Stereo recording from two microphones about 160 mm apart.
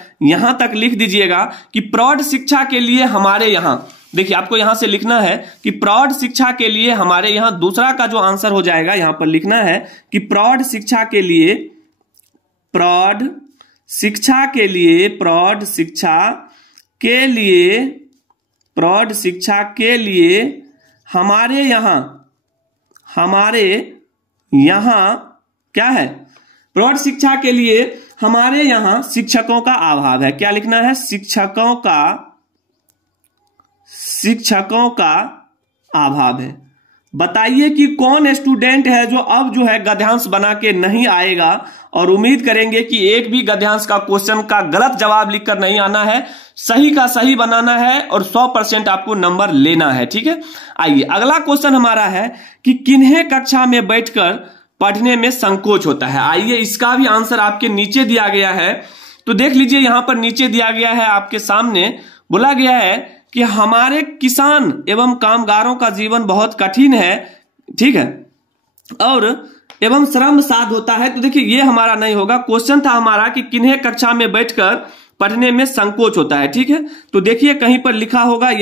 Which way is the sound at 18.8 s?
65° right (ahead or behind).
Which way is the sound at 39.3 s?
65° right (ahead or behind).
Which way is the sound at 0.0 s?
50° right (ahead or behind).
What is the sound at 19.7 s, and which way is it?
Speech, 60° right (ahead or behind).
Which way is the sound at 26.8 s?
50° right (ahead or behind).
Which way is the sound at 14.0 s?
60° right (ahead or behind).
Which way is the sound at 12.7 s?
80° right.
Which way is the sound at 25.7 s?
60° right (ahead or behind).